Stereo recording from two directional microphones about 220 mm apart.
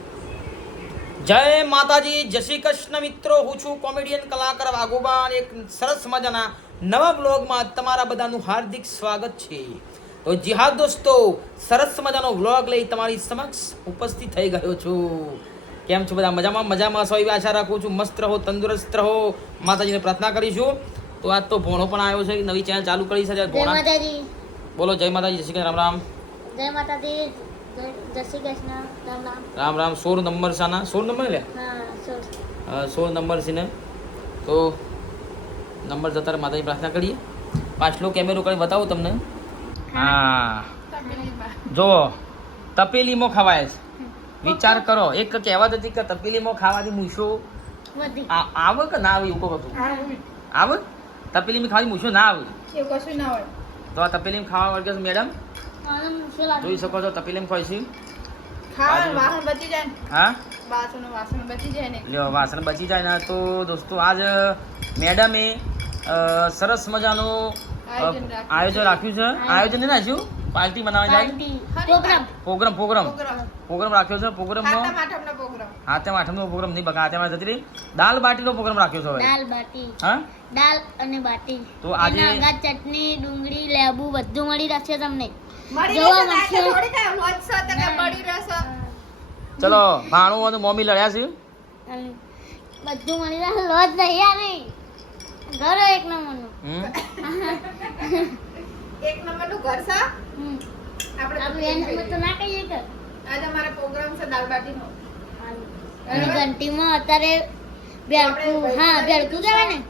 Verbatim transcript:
જય માતાજી, જય શ્રી કૃષ્ણ મિત્રો. હું છું કોમેડિયન કલાકાર વાઘુબા. એક સરસ મજાના નવા વ્લોગમાં તમારા બધાનું હાર્દિક સ્વાગત છે. તો જી હા દોસ્તો, સરસ મજાનો વ્લોગ લઈ તમારી સમક્ષ ઉપસ્થિત થઈ ગયો છું. કેમ છો બધા? મજામાં મજામાં છો એવી આશા રાખું છું. મસ્ત રહો, તંદુરસ્ત રહો, માતાજીને પ્રાર્થના કરીશું. તો આજ તો ભોણો પણ આવ્યો છે, નવી ચેનલ ચાલુ કરી છે. જય માતાજી. બોલો જય માતાજી, જય શ્રી કૃષ્ણ, રામ રામ. જય માતાજી, જય શ્રી કૃષ્ણ, રામ રામ. રામ રામ. સોળ નંબર સાના સોળ નંબર લે હા સોળ નંબર છે ને. તો નંબર જતા માતાજી પ્રાર્થના કરીએ. પાછલો કેમેરો કરી બતાવું તમને. હા જો તપેલીમાં ખવાય છે. વિચાર કરો, એક કહેવત હતી કે તપેલીમાં ખાવાથી મૂછો આવે કે ના આવે, એવું કહું હતું. આવે તપેલીમાં ખાવાથી મૂછો ના આવે, કશું ના હોય. તો આ તપેલીમાં ખાવા વળગે મેડમ જોઈ શકો છો. તપેલીમાં ખાય છે. હા વાસણ બચી જાય ને. તો દોસ્તો આજ મેડમે સરસ મજાનું આયોજન રાખ્યું છે. આયોજન ને નાખ્યું પાર્ટી બનાવવા જાય પ્રોગ્રામ પ્રોગ્રામ પ્રોગ્રામ રાખ્યો છે. પ્રોગ્રામમાં હાથમ આઠમનો પ્રોગ્રામ નહીં બકા, હાથમ જતી દાલ બાટીનો પ્રોગ્રામ રાખ્યો છે. દાલ બાટી હા દાલ અને બાટી. તો આજે ચટણી, ડુંગળી, લેબુ બધું મળી રહેશે તમને. ચલો ભાણું અને મમ્મી લડ્યા છે, બધું મળી રહે. લોજ નહીં નહીં ઘર એક નંબરનું એક નંબરનું ઘર છે. આપણે આપણે તો ના કહીએ કે આજે અમારો પ્રોગ્રામ છે દાલ બાટીનો. અને ઘંટીમાં અત્યારે બેડકું હા બેડકું કહેવાય ને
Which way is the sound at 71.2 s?
45° left (ahead or behind).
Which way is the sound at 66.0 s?
10° left (ahead or behind).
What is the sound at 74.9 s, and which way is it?
A woman's voice, centre (ahead or behind).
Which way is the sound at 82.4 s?
45° left (ahead or behind).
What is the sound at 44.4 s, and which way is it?
Speech, 10° left (ahead or behind).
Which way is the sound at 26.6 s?
20° right (ahead or behind).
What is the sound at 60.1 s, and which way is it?
Speech, 10° left (ahead or behind).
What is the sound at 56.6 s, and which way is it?
A woman's voice, 5° left (ahead or behind).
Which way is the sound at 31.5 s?
15° right (ahead or behind).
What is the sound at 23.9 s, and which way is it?
A woman's voice, 15° right (ahead or behind).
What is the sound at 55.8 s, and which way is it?
A woman's voice, 45° left (ahead or behind).